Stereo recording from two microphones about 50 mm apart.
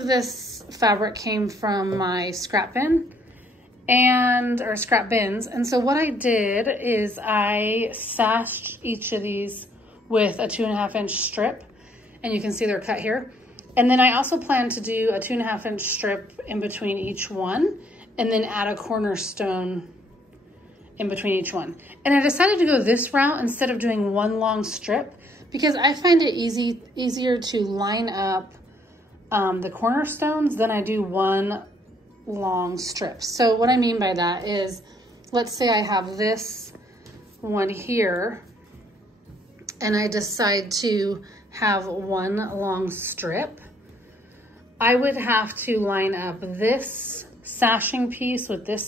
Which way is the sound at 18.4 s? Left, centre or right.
Right.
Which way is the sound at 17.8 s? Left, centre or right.
Right.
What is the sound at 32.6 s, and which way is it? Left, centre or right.
A woman's voice, right.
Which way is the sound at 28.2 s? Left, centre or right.
Right.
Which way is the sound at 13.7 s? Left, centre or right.
Right.